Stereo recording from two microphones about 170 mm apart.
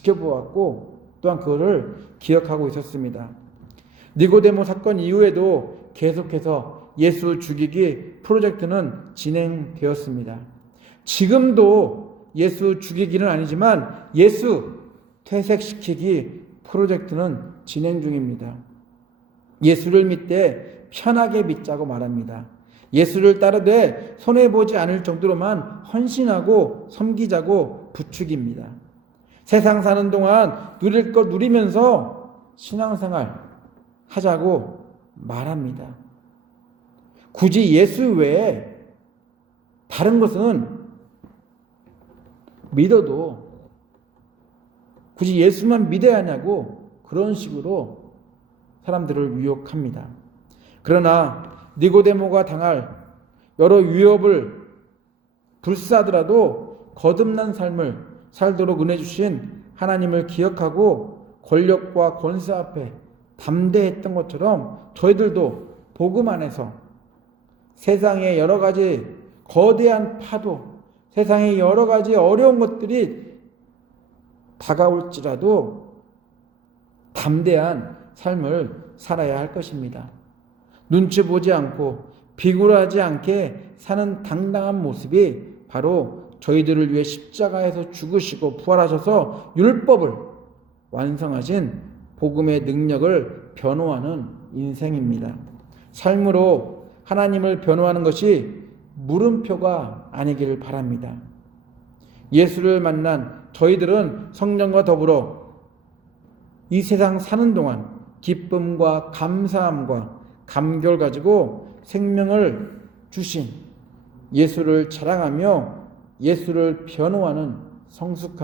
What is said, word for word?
지켜보았고 또한 그거를 기억하고 있었습니다. 니고데모 사건 이후에도 계속해서 예수 죽이기 프로젝트는 진행되었습니다. 지금도 예수 죽이기는 아니지만 예수 퇴색시키기 프로젝트는 진행 중입니다. 예수를 믿되 편하게 믿자고 말합니다. 예수를 따르되 손해보지 않을 정도로만 헌신하고 섬기자고 부추깁니다. 세상 사는 동안 누릴 것 누리면서 신앙생활 하자고 말합니다. 굳이 예수 외에 다른 것은 믿어도 굳이 예수만 믿어야 하냐고 그런 식으로 사람들을 유혹합니다. 그러나 니고데모가 당할 여러 위협을 불사하더라도 거듭난 삶을 살도록 은혜 주신 하나님을 기억하고 권력과 권세 앞에 담대했던 것처럼 저희들도 복음 안에서 세상의 여러 가지 거대한 파도, 세상의 여러 가지 어려운 것들이 다가올지라도 담대한 삶을 살아야 할 것입니다. 눈치 보지 않고 비굴하지 않게 사는 당당한 모습이 바로 저희들을 위해 십자가에서 죽으시고 부활하셔서 율법을 완성하신 복음의 능력을 변호하는 인생입니다. 삶으로 하나님을 변호하는 것이 물음표가 아니기를 바랍니다. 예수를 만난 저희들은 성령과 더불어 이 세상 사는 동안 기쁨과 감사함과 감격을 가지고 생명을 주신 예수를 자랑하며 예수를 변호하는 성숙한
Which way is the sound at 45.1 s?
35° right (ahead or behind).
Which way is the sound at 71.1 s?
35° right (ahead or behind).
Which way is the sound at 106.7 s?
35° right (ahead or behind).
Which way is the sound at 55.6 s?
35° right (ahead or behind).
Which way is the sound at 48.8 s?
40° right (ahead or behind).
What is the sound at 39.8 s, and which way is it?
A man's voice, 35° right (ahead or behind).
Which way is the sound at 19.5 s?
40° right (ahead or behind).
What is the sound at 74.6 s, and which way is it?
A man's voice, 35° right (ahead or behind).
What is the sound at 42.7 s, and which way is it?
A man's voice, 35° right (ahead or behind).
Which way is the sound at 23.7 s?
40° right (ahead or behind).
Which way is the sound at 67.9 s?
35° right (ahead or behind).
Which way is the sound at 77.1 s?
35° right (ahead or behind).